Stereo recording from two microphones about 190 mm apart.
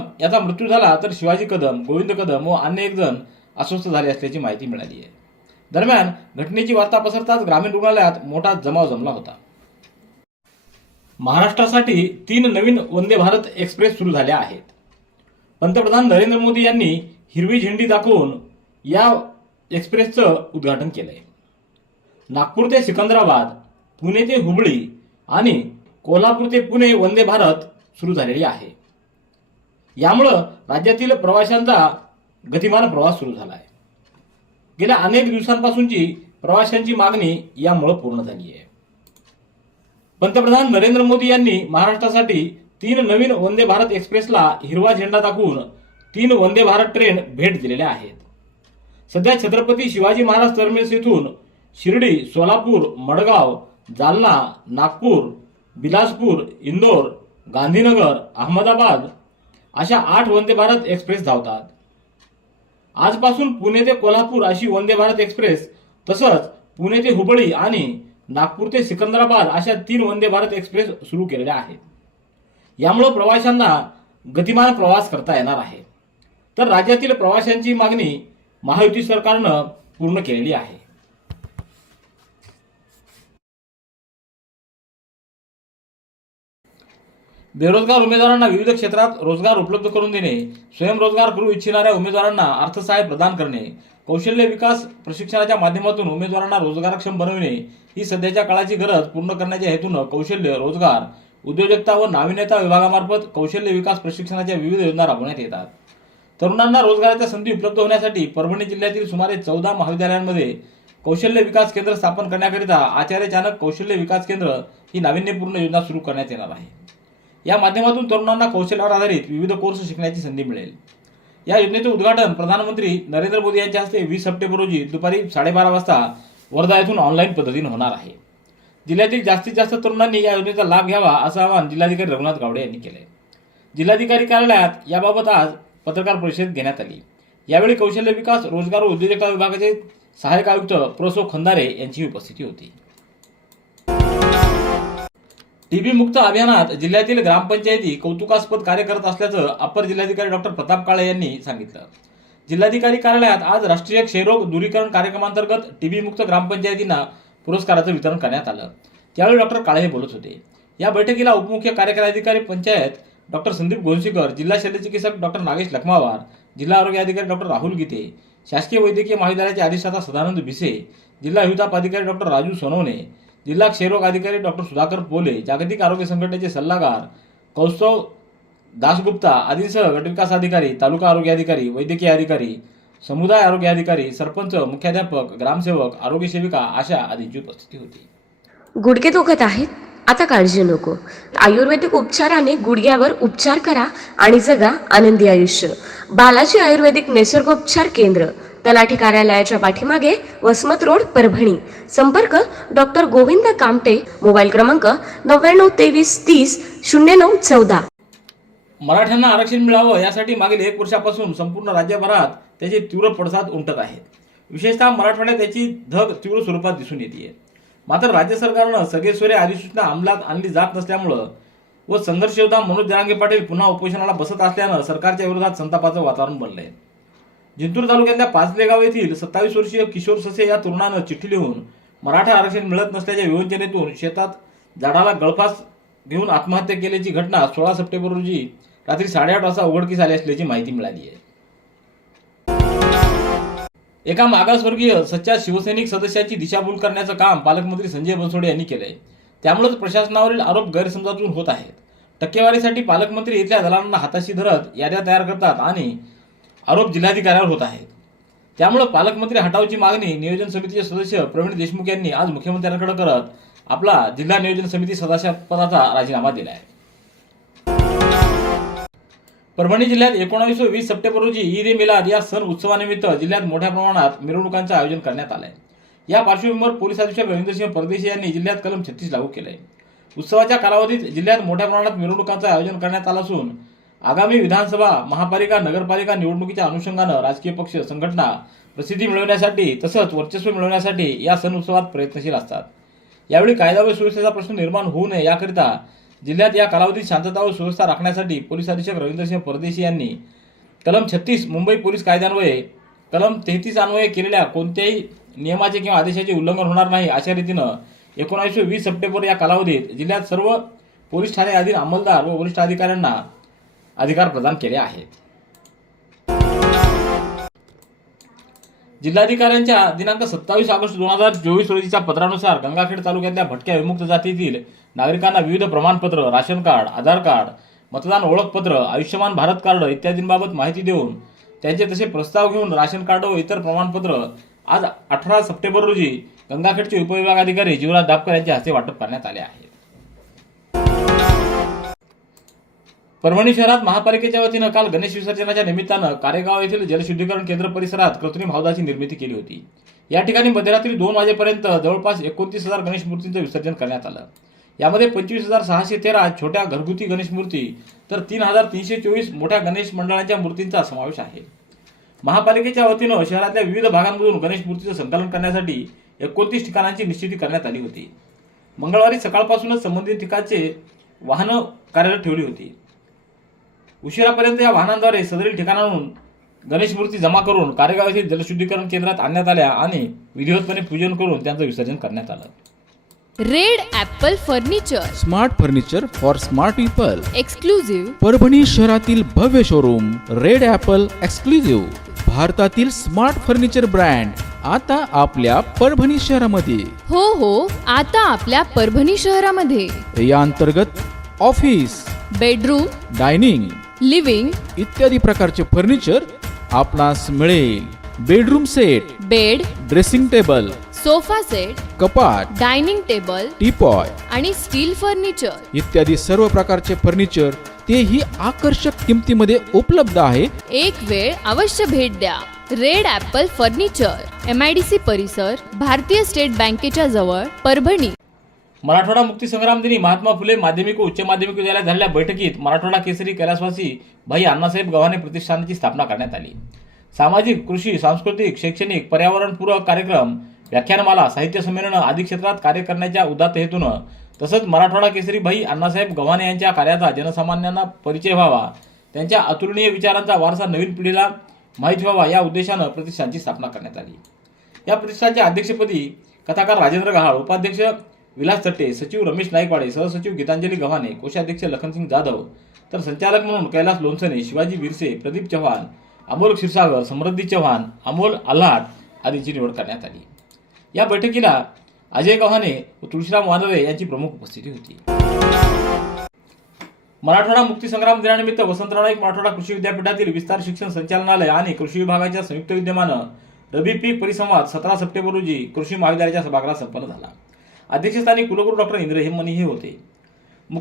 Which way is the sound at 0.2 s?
55° right (ahead or behind).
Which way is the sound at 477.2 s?
55° right (ahead or behind).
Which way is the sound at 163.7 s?
50° right (ahead or behind).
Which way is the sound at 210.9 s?
60° right (ahead or behind).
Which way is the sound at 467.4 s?
45° right (ahead or behind).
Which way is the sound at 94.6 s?
55° right (ahead or behind).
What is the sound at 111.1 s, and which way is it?
A man's voice, 50° right (ahead or behind).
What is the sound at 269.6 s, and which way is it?
Speech, 55° right (ahead or behind).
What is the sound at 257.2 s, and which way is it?
Speech, 55° right (ahead or behind).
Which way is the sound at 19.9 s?
45° right (ahead or behind).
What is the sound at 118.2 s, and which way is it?
Speech, 55° right (ahead or behind).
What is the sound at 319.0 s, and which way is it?
Speech, 55° right (ahead or behind).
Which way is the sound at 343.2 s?
45° right (ahead or behind).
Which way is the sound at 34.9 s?
45° right (ahead or behind).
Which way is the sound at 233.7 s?
55° right (ahead or behind).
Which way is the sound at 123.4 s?
55° right (ahead or behind).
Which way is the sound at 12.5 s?
40° right (ahead or behind).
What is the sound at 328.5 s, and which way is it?
Speech, 50° right (ahead or behind).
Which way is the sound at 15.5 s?
45° right (ahead or behind).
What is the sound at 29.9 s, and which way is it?
Speech, 45° right (ahead or behind).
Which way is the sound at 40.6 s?
45° right (ahead or behind).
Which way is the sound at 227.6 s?
55° right (ahead or behind).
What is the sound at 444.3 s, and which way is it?
A man's voice, 45° right (ahead or behind).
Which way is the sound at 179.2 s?
55° right (ahead or behind).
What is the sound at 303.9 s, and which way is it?
Speech, 50° right (ahead or behind).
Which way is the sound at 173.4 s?
55° right (ahead or behind).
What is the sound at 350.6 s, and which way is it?
Speech, 50° right (ahead or behind).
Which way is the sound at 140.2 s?
50° right (ahead or behind).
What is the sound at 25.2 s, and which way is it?
Speech, 45° right (ahead or behind).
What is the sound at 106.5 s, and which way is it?
A man's voice, 60° right (ahead or behind).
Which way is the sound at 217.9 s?
55° right (ahead or behind).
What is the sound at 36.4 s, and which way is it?
Speech, 45° right (ahead or behind).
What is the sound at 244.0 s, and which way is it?
A man's voice, 60° right (ahead or behind).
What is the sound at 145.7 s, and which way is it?
A man's voice, 50° right (ahead or behind).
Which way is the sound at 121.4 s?
50° right (ahead or behind).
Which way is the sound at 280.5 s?
55° right (ahead or behind).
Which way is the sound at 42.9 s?
50° right (ahead or behind).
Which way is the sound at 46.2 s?
60° right (ahead or behind).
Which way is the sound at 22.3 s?
45° right (ahead or behind).